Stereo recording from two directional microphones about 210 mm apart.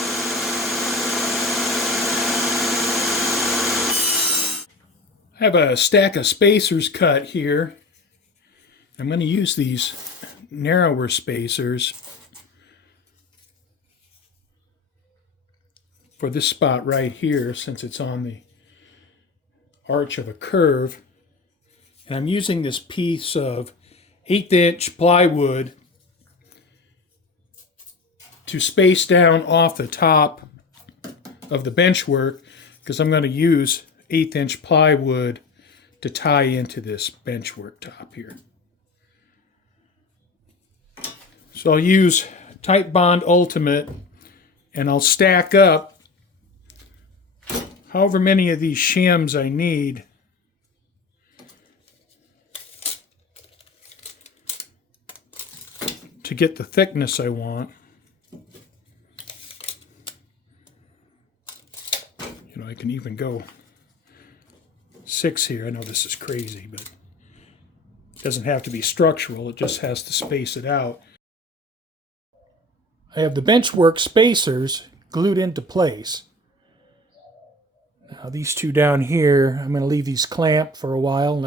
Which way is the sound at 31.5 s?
55° left (ahead or behind).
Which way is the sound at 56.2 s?
45° left (ahead or behind).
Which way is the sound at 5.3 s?
50° left (ahead or behind).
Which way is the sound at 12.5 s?
55° left (ahead or behind).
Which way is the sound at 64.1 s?
45° left (ahead or behind).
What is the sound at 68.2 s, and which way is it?
Speech, 40° left (ahead or behind).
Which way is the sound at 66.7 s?
30° left (ahead or behind).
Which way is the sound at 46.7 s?
60° left (ahead or behind).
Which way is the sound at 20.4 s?
55° left (ahead or behind).